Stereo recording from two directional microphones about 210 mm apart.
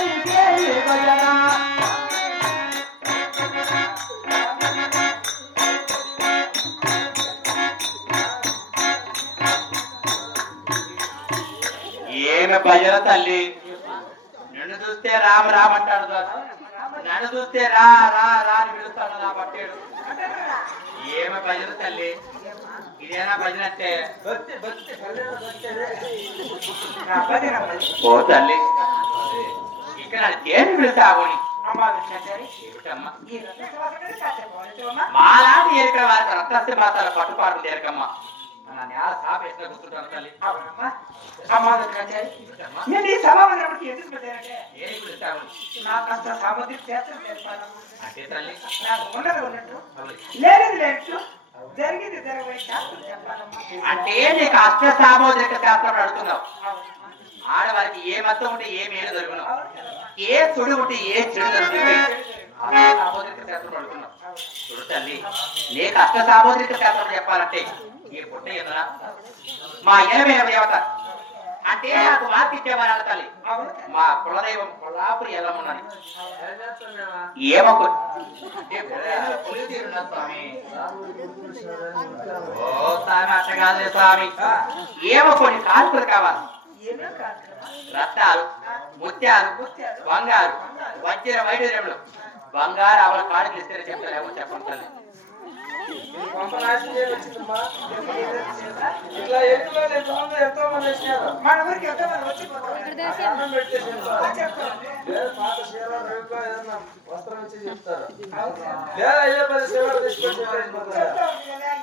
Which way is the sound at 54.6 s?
5° left (ahead or behind).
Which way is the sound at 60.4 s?
5° left (ahead or behind).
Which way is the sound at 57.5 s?
5° left (ahead or behind).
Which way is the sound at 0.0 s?
5° left (ahead or behind).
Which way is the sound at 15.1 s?
5° left (ahead or behind).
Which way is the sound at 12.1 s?
5° left (ahead or behind).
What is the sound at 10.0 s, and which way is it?
Music, 35° right (ahead or behind).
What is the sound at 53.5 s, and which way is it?
Speech, 35° right (ahead or behind).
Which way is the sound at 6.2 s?
5° left (ahead or behind).